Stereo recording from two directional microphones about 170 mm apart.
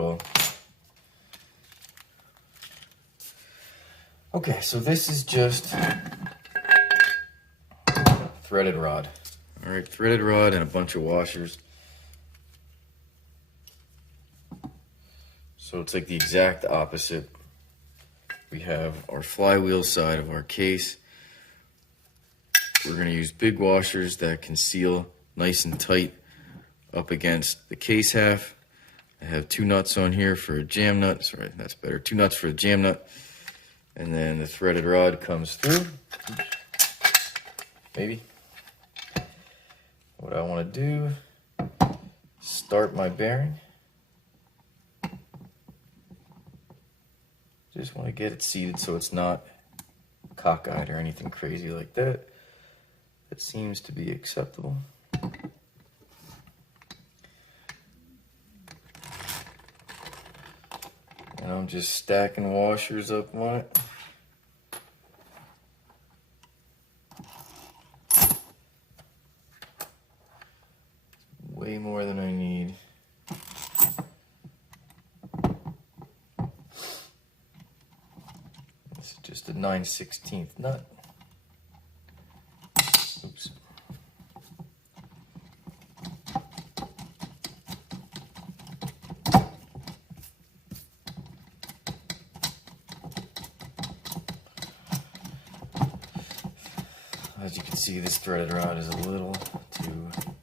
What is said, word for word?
Okay, so this is just threaded rod. All right, threaded rod and a bunch of washers. So it's like the exact opposite. We have our flywheel side of our case. We're gonna use big washers that can seal nice and tight up against the case half. I have two nuts on here for a jam nut. Sorry, that's better. Two nuts for a jam nut. And then the threaded rod comes through. Oops. Maybe. What I want to do, start my bearing. Just want to get it seated so it's not cockeyed or anything crazy like that. That seems to be acceptable. And I'm just stacking washers up on it. Way more than I need. This is just a nine sixteenths nut. Oops. As you can see, this threaded rod is a little too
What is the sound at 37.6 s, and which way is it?
Cutlery, 30° left (ahead or behind).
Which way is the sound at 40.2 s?
25° left (ahead or behind).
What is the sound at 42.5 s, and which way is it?
Speech, 30° left (ahead or behind).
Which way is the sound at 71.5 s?
20° left (ahead or behind).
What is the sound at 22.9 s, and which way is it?
Speech, 55° left (ahead or behind).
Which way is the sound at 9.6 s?
55° left (ahead or behind).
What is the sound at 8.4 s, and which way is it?
Speech, 30° left (ahead or behind).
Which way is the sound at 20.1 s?
60° left (ahead or behind).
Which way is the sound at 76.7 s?
25° left (ahead or behind).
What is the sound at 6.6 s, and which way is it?
Clink, centre (ahead or behind).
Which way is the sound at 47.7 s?
30° left (ahead or behind).